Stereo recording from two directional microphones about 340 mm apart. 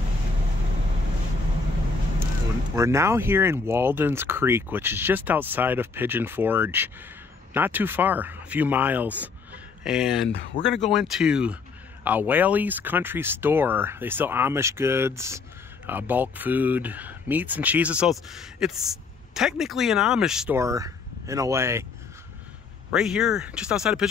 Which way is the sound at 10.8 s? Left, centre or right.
Centre.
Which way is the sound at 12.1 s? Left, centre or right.
Centre.